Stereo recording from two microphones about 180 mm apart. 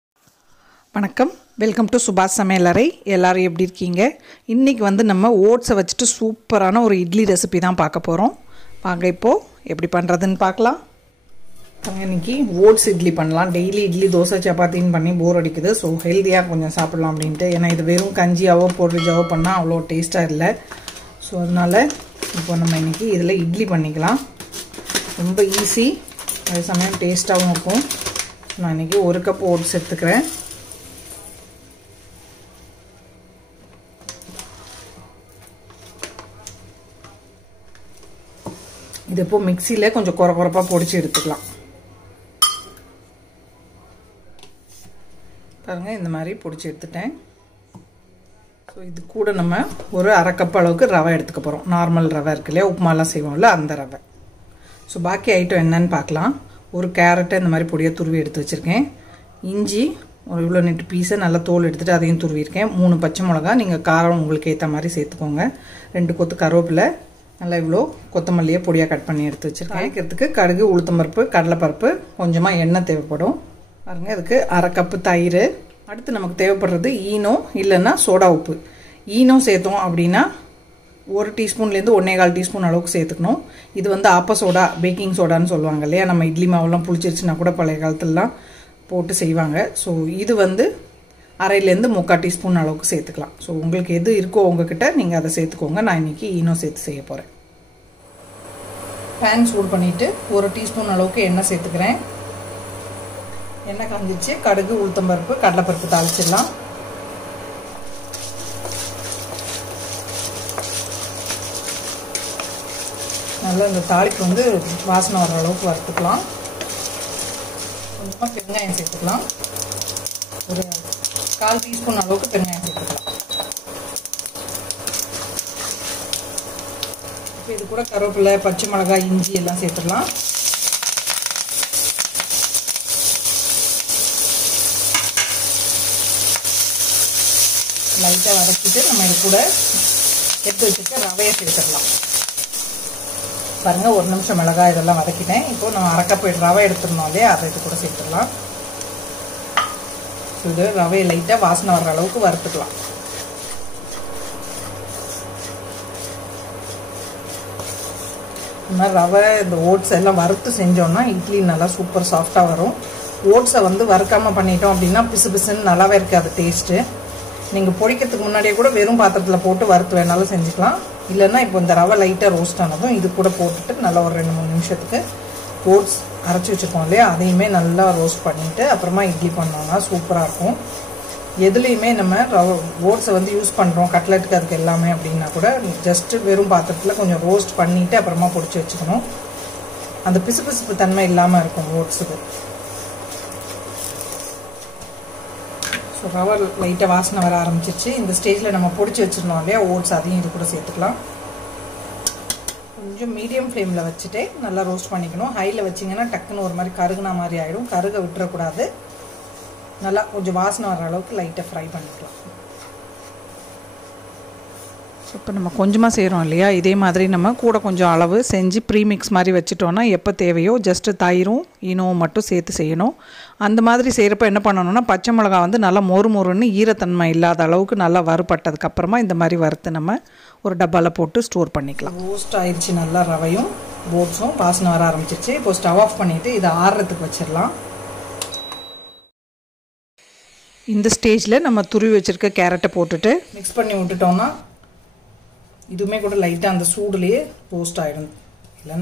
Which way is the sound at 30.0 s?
15° left (ahead or behind).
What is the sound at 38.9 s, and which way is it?
Speech, 10° right (ahead or behind).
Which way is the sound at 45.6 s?
5° right (ahead or behind).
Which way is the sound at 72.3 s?
20° right (ahead or behind).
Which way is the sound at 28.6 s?
10° right (ahead or behind).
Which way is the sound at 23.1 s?
10° right (ahead or behind).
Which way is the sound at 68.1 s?
20° right (ahead or behind).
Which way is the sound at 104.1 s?
35° left (ahead or behind).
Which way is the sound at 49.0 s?
10° right (ahead or behind).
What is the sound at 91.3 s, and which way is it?
Speech, 5° right (ahead or behind).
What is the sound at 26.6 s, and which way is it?
Speech, 20° right (ahead or behind).